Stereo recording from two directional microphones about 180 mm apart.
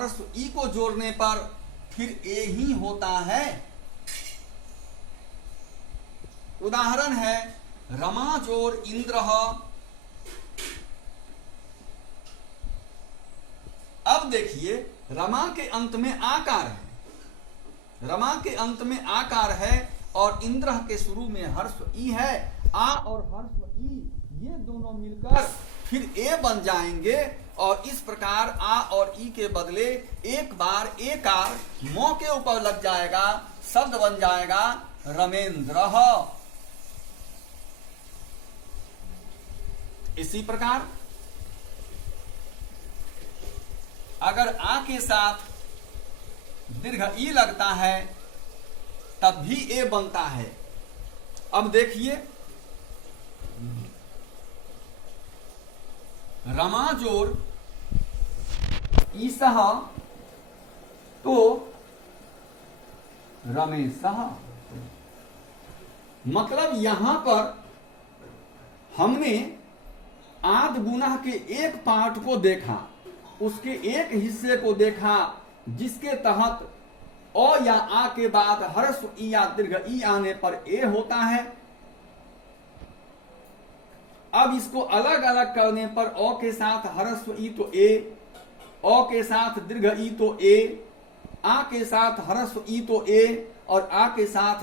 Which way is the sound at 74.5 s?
45° left (ahead or behind).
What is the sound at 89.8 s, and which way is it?
Speech, 45° left (ahead or behind).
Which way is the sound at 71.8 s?
50° left (ahead or behind).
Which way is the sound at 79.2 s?
55° left (ahead or behind).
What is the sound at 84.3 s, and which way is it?
Speech, 45° left (ahead or behind).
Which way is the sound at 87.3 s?
55° left (ahead or behind).